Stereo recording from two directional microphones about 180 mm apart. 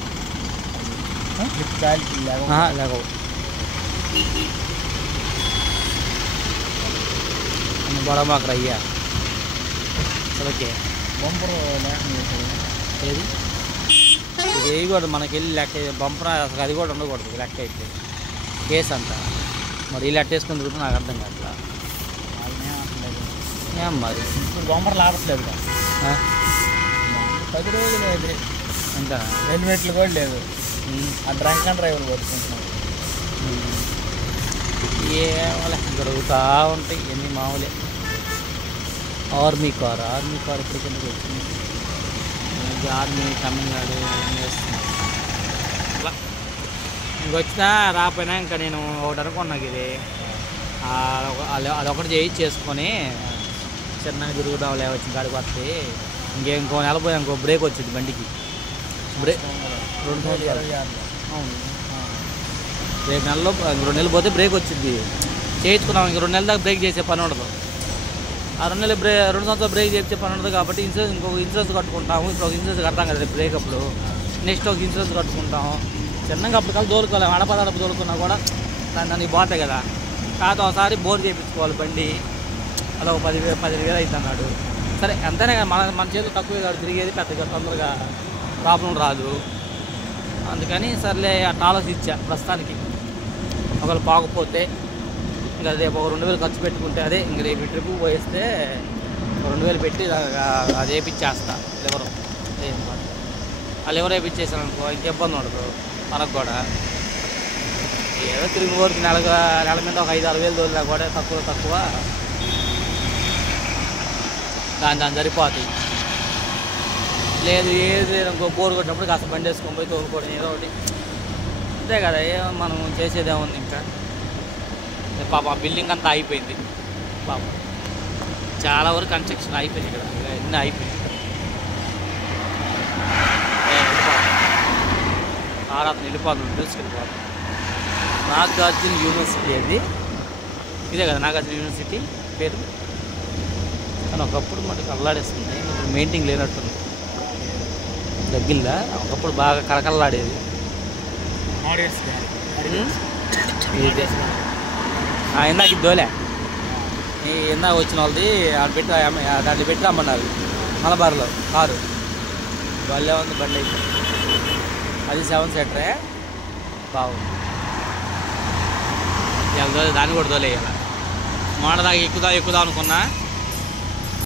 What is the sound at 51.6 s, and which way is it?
Speech, centre (ahead or behind).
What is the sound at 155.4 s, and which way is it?
Speech, 10° right (ahead or behind).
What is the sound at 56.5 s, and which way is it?
Speech, 10° right (ahead or behind).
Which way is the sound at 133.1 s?
5° left (ahead or behind).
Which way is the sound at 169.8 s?
Centre (ahead or behind).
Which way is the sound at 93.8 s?
15° right (ahead or behind).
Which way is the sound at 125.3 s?
5° right (ahead or behind).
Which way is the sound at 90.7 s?
5° right (ahead or behind).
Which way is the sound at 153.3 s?
55° right (ahead or behind).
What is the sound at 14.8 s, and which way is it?
Speech, 15° right (ahead or behind).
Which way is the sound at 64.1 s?
10° right (ahead or behind).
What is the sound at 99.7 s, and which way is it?
Speech, 15° right (ahead or behind).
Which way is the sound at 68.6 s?
5° right (ahead or behind).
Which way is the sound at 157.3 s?
15° right (ahead or behind).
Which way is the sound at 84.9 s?
10° right (ahead or behind).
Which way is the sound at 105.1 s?
15° right (ahead or behind).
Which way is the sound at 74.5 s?
10° right (ahead or behind).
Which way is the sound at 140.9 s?
5° right (ahead or behind).